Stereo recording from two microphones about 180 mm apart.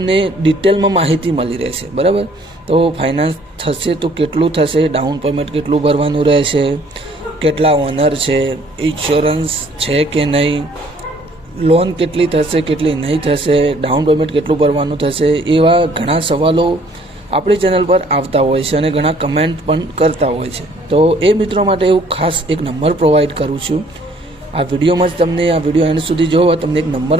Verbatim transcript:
ને ડિટેલમાં માહિતી મળી રહેશે, બરાબર. તો ફાઇનાન્સ થશે તો કેટલું થશે, ડાઉન પેમેન્ટ કેટલું ભરવાનું રહેશે, કેટલા ઓનર છે, ઇન્સ્યોરન્સ છે કે નહીં, લોન કેટલી થશે કેટલી નહીં થશે, ડાઉન પેમેન્ટ કેટલું ભરવાનું થશે, એવા ઘણા સવાલો આપણી ચેનલ પર આવતા હોય છે અને ઘણા કમેન્ટ પણ કરતા હોય છે. તો એ મિત્રો માટે એવું ખાસ એક નંબર પ્રોવાઈડ કરું છું. આ વિડીયોમાં જ તમને આ વિડીયો એન્ડ સુધી જોવો તમને એક નંબર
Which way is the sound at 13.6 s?
30° right (ahead or behind).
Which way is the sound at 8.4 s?
90° right.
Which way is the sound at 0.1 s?
30° right (ahead or behind).